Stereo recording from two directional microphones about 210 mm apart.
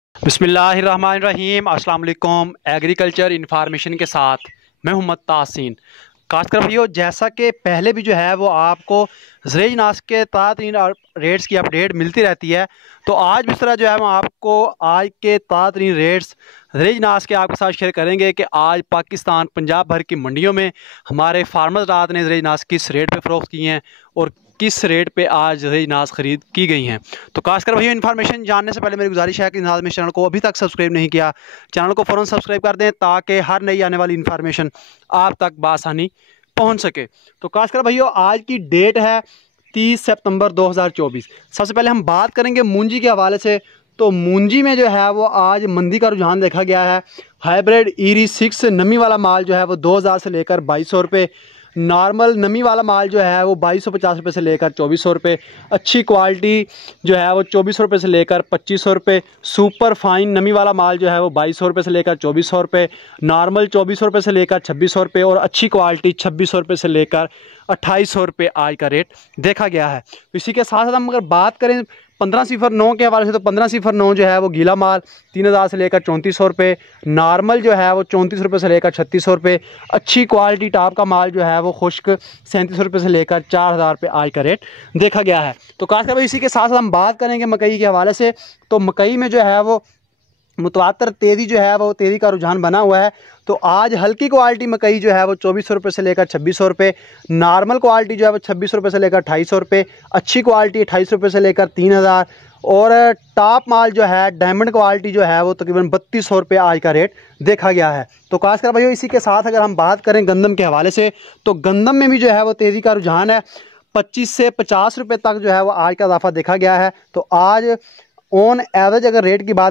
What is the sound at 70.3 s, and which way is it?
Speech, 25° left (ahead or behind).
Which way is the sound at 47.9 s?
25° left (ahead or behind).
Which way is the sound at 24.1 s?
45° left (ahead or behind).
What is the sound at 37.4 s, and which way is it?
Speech, 35° left (ahead or behind).